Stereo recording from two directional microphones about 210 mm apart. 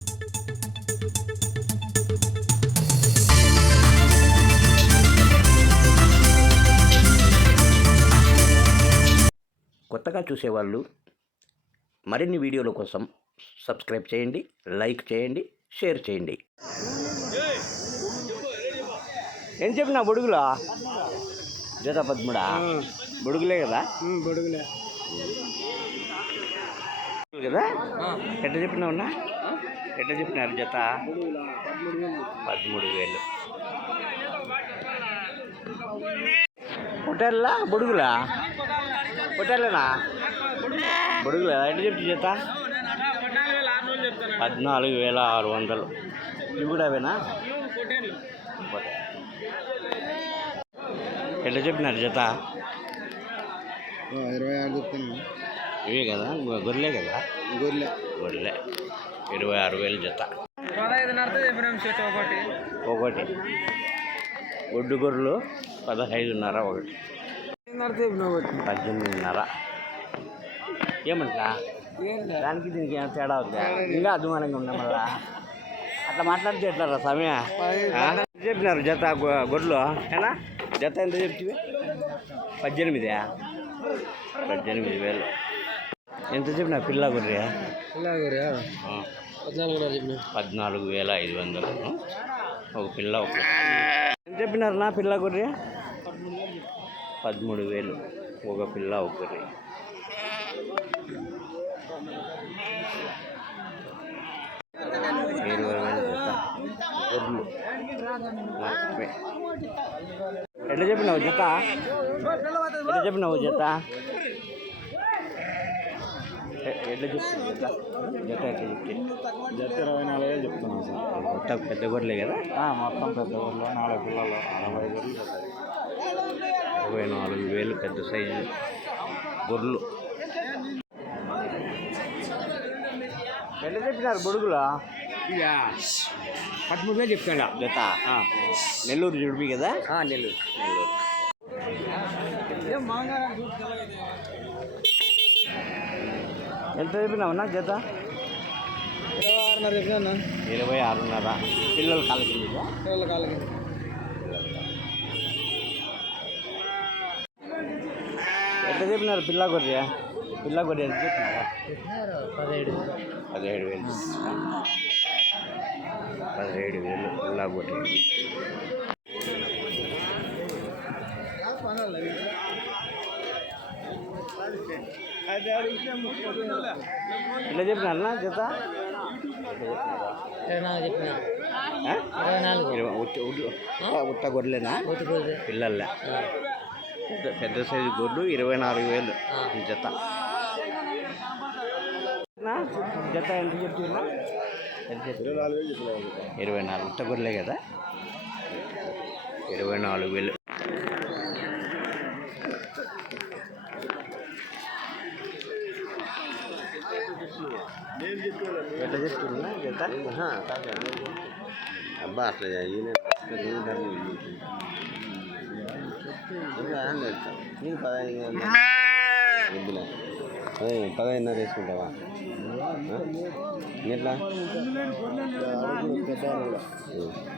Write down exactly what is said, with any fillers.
కొత్తగా చూసేవాళ్ళు మరిన్ని వీడియోల కోసం సబ్స్క్రైబ్ చేయండి, లైక్ చేయండి, షేర్ చేయండి. ఏం చెప్పినా బొడుగులా జత పద్ముడా బొడుగులే కదా? బొడుగులే కదా. ఎట్లా చెప్పినావున్నా? ఎట్లా చెప్పినారు జత? పదమూడు వేలు. పొట్టేళ్ళ బొడుగులా? పొట్టేళ్ళనా బొడుగులా? ఎట్లా చెప్తే జత? పద్నాలుగు వేల ఆరు వందలు. ఇవి కూడా అవేనా? ఎట్లా చెప్పినారు జత? ఇరవై ఆరు చెప్తాను. ఇవే కదా గొర్రెలే కదా? గొర్రెలే గొర్రెలే ఇరవై ఆరు వేలు జత. ఒకటి ఒడ్డు గొర్రెలు పదహైదున్నర ఒకటి. పద్దెనిమిదిన్నర. ఏమంటా దానికి దీనికి ఏమైనా తేడా అవుతుందా? ఇంకా అభిమానంగా ఉన్నా మళ్ళా అట్లా మాట్లాడితే ఎట్లారా సమయ? చెప్పినారు జత గొడ్లు ఏనా? జత ఎంత చెప్తివి? పద్దెనిమిదా? పద్దెనిమిది వేలు. ఎంత చెప్పినా పిల్ల గొర్రె? పిల్ల గొర్రె పద్నాలుగు పద్నాలుగు వేల ఐదు వందలు. ఒక పిల్ల ఒక ఎంత చెప్పినారు నా పిల్ల గొర్రె? పదమూడు వేలు. ఒక పిల్ల ఒక గొర్రె. ఇరవై వేలు జత గొర్రెలు. ఎట్లా చెప్పినావు జత? ఎట్లా చెప్పినావు జత? ఎట్లా చెప్తుంది జత? జత ఎట్లా చెప్తే? జత ఇరవై నాలుగు వేలు చెప్తున్నాను సార్. మొత్తం పెద్ద గొర్రెలే కదా? మొత్తం పెద్ద గొర్రెలు నాలుగు పిల్లలు నలభై గొర్రెలు. ఇరవై నాలుగు వేలు పెద్ద సైజు గొర్రెలు. ఎట్లా చెప్పినారు బొడుగులా? ఇక పదమూడు వేలు చెప్తాడా జత? నెల్లూరు జుడిపి కదా? నెల్లూరు నెల్లూరు. ఎంత చెప్పినావున్నా జత? ఇరవై ఆరున్నర చెప్పినా. ఇరవై ఆరున్నర. పిల్లల కాళ్ళకి పిల్లల కాళ్ళకి ఎంత చెప్పినారు పిల్ల గొర్రె? పిల్ల గొర్రె ఎంత చెప్పినారా? పదిహేడు పదిహేడు వేలు. పదిహేడు వేలు పిల్ల గొర్రె. ఎట్లా చెప్పినారా జత? ఉత్త గొర్రెలేనా? పిల్లలే పెద్ద సైజు గొడ్డు. ఇరవై నాలుగు వేలు జత. జత ఎంత చెప్తున్నా? ఇరవై నాలుగు. ఉత్త గొర్రెలే కదా? ఇరవై నాలుగు వేలు. ఎట్లా చెప్తున్నా జత? అబ్బా అట్లా నీకు పదహైదు పదహైదున్నర వేసుకుంటావా? ఎట్లా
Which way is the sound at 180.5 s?
35° left (ahead or behind).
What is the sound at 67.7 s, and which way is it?
A man's voice, 30° left (ahead or behind).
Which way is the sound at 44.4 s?
10° right (ahead or behind).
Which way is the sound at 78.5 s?
Centre (ahead or behind).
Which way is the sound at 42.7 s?
55° right (ahead or behind).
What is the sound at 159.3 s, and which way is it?
Speech, centre (ahead or behind).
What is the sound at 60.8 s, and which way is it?
A man's voice, 45° right (ahead or behind).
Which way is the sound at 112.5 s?
Centre (ahead or behind).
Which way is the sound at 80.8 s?
Centre (ahead or behind).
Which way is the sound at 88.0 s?
50° right (ahead or behind).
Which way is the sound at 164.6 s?
45° right (ahead or behind).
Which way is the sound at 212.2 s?
55° right (ahead or behind).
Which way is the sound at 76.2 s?
5° left (ahead or behind).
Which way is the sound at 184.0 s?
20° left (ahead or behind).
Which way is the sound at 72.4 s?
5° left (ahead or behind).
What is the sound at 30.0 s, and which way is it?
A man's voice, 15° right (ahead or behind).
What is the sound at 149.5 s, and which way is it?
A man's voice, 35° left (ahead or behind).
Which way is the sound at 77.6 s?
20° left (ahead or behind).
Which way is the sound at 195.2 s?
40° left (ahead or behind).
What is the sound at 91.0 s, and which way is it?
Speech, 5° right (ahead or behind).